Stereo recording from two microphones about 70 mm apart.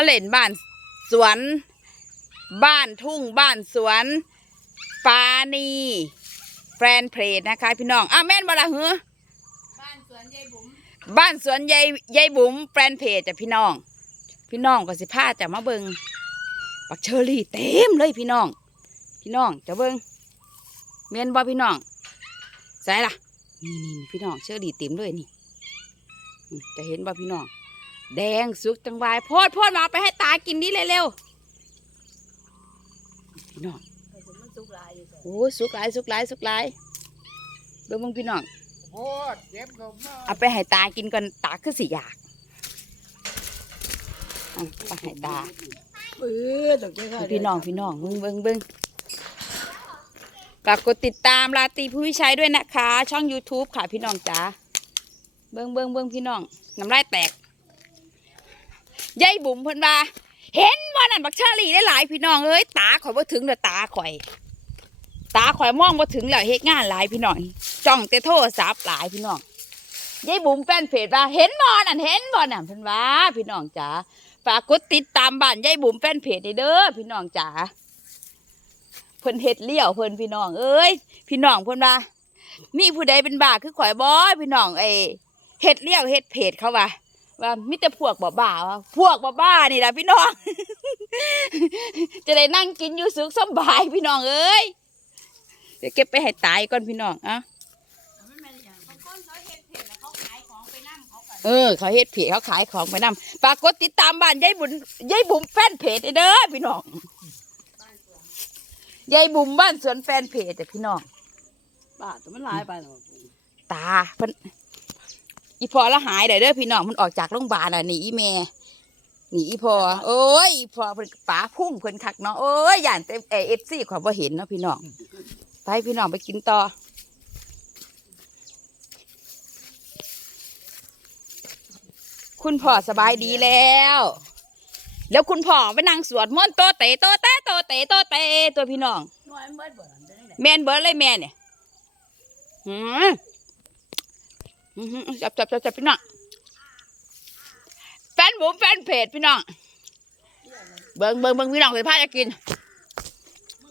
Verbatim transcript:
เล่นบ้านสวนบ้านทุ่งบ้านสวนปานีแฟนเพจนะคะพี่น้องอ้าวแม่นบ่ล่ะเหรอบ้านสวนยายบุ๋มบ้านสวนยายยายบุ๋มแฟนเพจจ้ะพี่น้องพี่น้องก็สิพาจะมาเบิงปักเชอรี่เต็มเลยพี่น้องพี่น้องจะเบิงแม่นบ่พี่น้องใส่ล่ะนี่นี่พี่น้องเชอรี่เต็มเลยนี่จะเห็นบ่พี่น้องแดงสุกจังวายโพดโพดมาไปให้ตากินดิเร็วๆพี่น้องโอ้สุกหลายสุกหลายสุกหลายเบิ่งมึงพี่น้องโพดเก็บนมเอาไปให้ตากินก่อนตาคือสิอยากไปให้ตาพี่น้องพี่น้องเบิ่งเบิ่งเบิ่งฝากกดติดตามราตรีผู้วิชัยด้วยนะคะช่อง ยูทูบ ค่ะพี่น้องจ๋าเบิ่งเบิ่งเบิ่งพี่น้องน้ำลายแตกยายบุ๋มเพิ่นว่าเห็นว่านั่นบักเชอรี่ได้หลายพี่น้องเอ้ยตาข่อยบ่ถึงเด้อตาข่อยตาข่อยมองบ่ถึงแล้วเฮ็ดงานหลายพี่น้องจ้องแต่โทรศัพท์หลายพี่น้องยายบุ๋มแฟนเพจว่าเห็นบ่นั่นเห็นบ่นั่นเพิ่นว่าพี่น้องจ๋าฝากกดติดตามบ้านยายบุ๋มแฟนเพจเด้อพี่น้องจ๋าเพิ่นเฮ็ดเลี้ยวเพิ่นพี่น้องเอ้ยพี่น้องเพิ่นว่ามีผู้ใดเป็นบ้าคือข่อยบ่พี่น้องเอ้เฮ็ดเลี้ยวเฮ็ดเพจเขาว่าว่ามิแต่พวกบ้าบ้าว่าพวกบ้าบ้านี่แหละพี่น้อง จะได้นั่งกินอยู่สุขสบายพี่น้องเอ้ยเดี๋ยวเก็บไปให้ตายก่อนพี่น้องอ่ะเออเขาเฮ็ดเพจเขาขายของไปนำฝากกดติดตามบ้านยายบุ๋มยายบุ๋มแฟนเพจเด้อพี่น้องยายบุ๋มบ้านสวนแฟนเพจแต่พี่น้องบ้าแต่มันหลายไปตาเพิ่นอีพอละหายได้เด้อพี่น้องมันออกจากโรงพยาบาลอ่ะหนีอีแม่หนีอีพอโอ้ยพอเพิ่นป๋าพุ่งเพิ่นคักเนาะโอ้ยย่านเต็มเอฟซีขอบ่เห็นเนาะพี่น้องไปพี่น้องไปกินต่อคุณพ่อสบายดีแล้วแล้วคุณพ่อไปนั่งสวดมนต์โตเตโตเตโตเตโตเตตัวพี่น้องแมนเบิร์ดเลยแมนเนี่ยหืมจับจับจับจับพี่น้องแฟนบุ๋มแฟนเพจพี่น้องเบิ้งเบิ้งเบิ้งพี่น้องเลยพาจะกิน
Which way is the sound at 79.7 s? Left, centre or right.
Right.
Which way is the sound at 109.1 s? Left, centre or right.
Right.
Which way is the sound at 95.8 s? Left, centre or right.
Left.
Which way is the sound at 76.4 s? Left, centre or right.
Right.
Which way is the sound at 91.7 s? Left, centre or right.
Centre.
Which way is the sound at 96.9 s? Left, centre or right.
Centre.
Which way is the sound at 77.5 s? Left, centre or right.
Centre.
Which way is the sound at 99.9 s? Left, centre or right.
Centre.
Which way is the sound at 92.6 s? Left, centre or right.
Centre.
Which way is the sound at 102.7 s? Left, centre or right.
Right.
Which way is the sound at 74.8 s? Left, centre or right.
Right.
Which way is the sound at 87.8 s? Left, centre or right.
Centre.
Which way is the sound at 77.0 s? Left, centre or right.
Centre.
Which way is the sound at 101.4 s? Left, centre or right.
Right.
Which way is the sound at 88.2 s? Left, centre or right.
Right.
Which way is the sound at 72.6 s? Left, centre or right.
Centre.